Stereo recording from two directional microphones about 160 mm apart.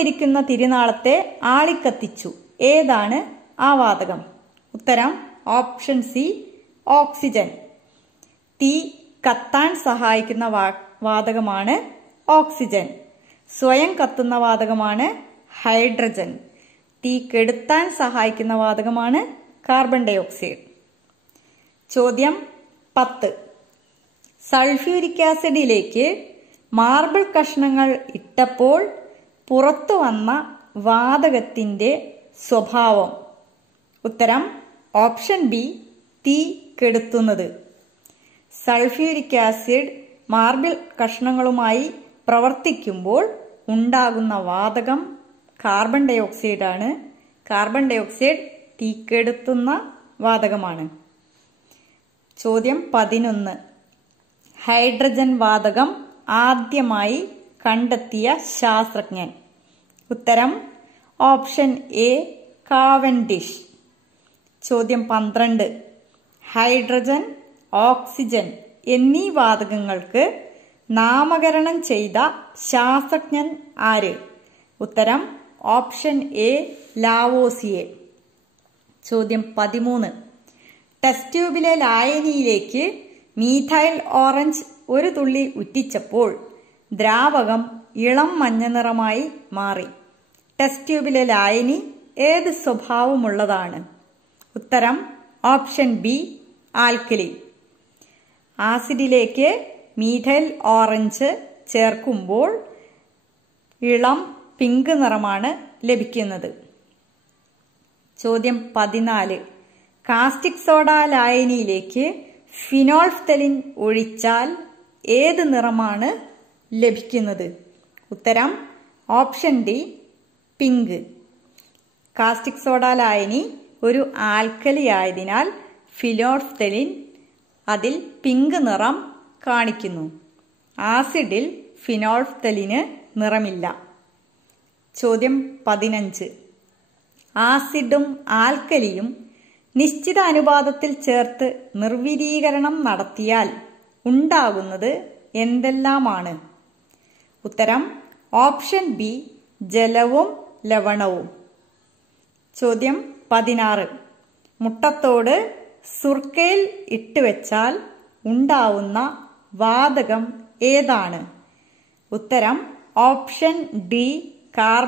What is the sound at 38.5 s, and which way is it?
A woman's voice, 20° right (ahead or behind).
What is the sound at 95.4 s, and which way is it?
A woman's voice, 15° right (ahead or behind).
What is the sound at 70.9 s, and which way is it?
A woman's voice, 20° right (ahead or behind).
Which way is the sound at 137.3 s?
15° right (ahead or behind).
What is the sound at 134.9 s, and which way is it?
A woman's voice, 20° right (ahead or behind).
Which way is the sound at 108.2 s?
20° right (ahead or behind).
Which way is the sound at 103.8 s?
10° right (ahead or behind).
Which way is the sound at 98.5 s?
15° right (ahead or behind).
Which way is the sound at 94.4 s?
15° right (ahead or behind).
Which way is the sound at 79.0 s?
25° right (ahead or behind).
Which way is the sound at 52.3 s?
25° right (ahead or behind).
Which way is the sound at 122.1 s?
20° right (ahead or behind).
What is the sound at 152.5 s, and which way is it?
A woman's voice, 15° right (ahead or behind).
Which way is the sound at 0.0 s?
15° right (ahead or behind).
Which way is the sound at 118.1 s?
20° right (ahead or behind).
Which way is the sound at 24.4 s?
15° right (ahead or behind).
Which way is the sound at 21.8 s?
20° right (ahead or behind).